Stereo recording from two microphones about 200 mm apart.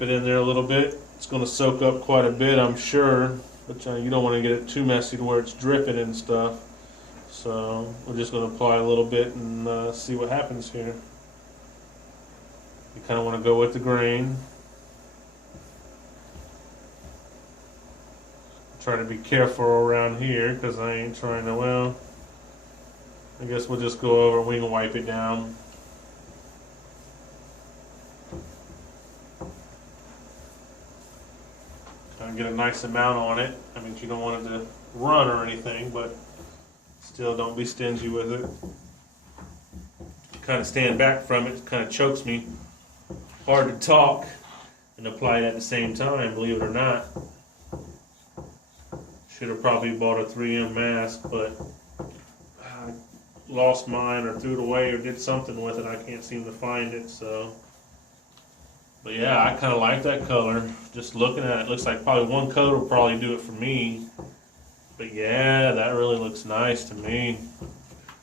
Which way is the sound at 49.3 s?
50° right (ahead or behind).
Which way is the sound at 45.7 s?
45° right (ahead or behind).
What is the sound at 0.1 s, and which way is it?
Speech, 30° right (ahead or behind).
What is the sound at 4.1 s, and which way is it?
Speech, 30° right (ahead or behind).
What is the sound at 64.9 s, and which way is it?
Speech, 50° right (ahead or behind).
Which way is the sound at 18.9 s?
25° right (ahead or behind).